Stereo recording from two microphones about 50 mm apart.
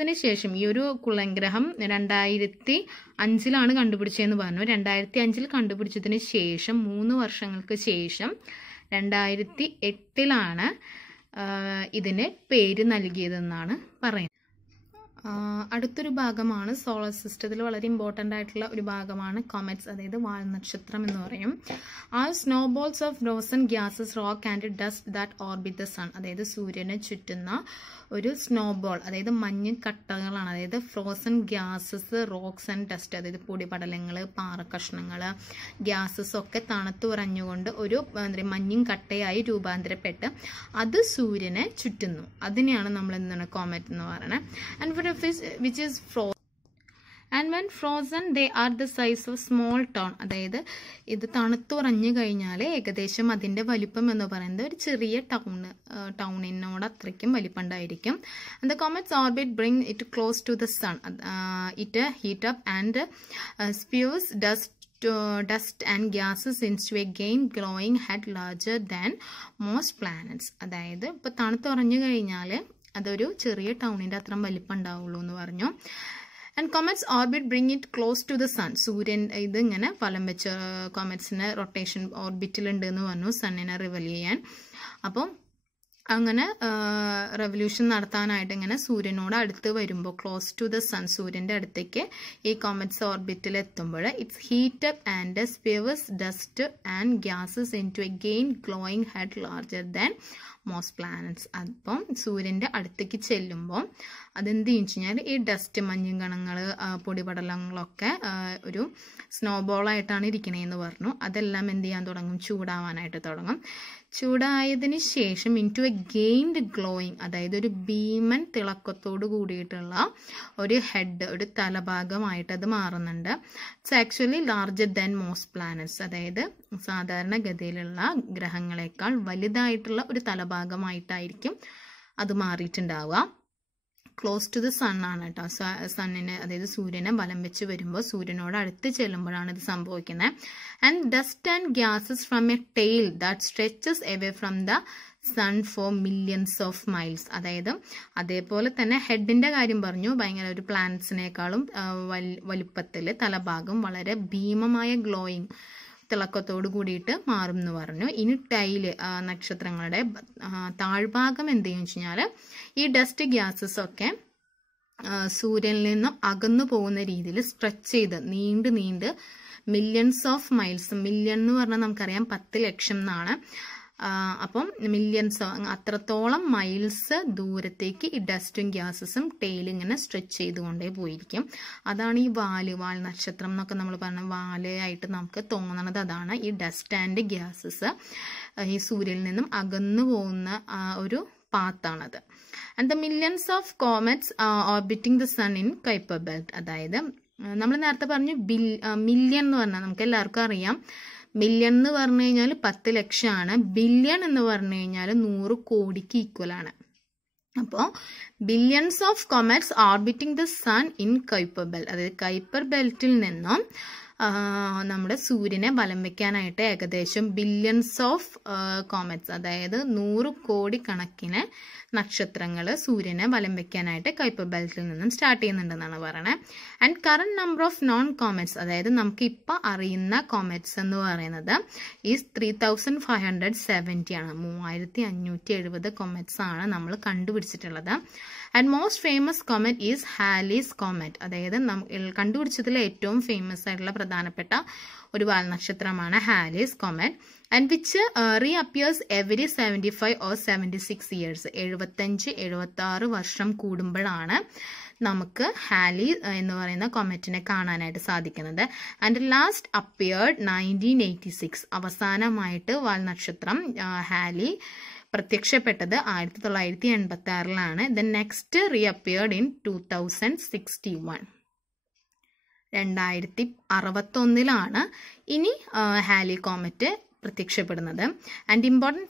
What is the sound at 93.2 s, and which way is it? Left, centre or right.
Speech, centre.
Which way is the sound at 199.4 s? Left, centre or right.
Centre.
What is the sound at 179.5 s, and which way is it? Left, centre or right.
Speech, right.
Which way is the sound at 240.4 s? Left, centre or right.
Centre.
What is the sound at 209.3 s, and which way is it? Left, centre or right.
A woman's voice, centre.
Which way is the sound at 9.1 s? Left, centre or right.
Right.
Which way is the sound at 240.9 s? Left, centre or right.
Centre.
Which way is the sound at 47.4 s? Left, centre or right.
Centre.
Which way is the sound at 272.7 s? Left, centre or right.
Centre.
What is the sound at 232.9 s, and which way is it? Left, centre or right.
A woman's voice, centre.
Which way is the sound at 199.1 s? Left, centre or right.
Right.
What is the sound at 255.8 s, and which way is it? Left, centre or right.
A woman's voice, centre.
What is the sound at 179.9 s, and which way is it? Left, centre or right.
Speech, centre.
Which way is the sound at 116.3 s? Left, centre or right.
Centre.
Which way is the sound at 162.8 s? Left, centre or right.
Centre.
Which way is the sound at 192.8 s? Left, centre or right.
Centre.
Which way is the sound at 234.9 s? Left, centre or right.
Centre.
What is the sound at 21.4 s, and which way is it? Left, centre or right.
Speech, centre.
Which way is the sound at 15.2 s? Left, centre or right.
Centre.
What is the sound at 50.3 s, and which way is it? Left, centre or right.
Speech, centre.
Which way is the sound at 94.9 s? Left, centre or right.
Centre.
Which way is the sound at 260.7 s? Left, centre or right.
Centre.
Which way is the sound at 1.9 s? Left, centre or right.
Right.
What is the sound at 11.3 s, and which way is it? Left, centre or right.
A woman's voice, right.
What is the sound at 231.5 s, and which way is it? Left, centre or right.
Speech, centre.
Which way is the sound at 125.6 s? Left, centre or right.
Centre.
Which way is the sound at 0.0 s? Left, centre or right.
Right.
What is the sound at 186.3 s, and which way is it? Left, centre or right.
A woman's voice, right.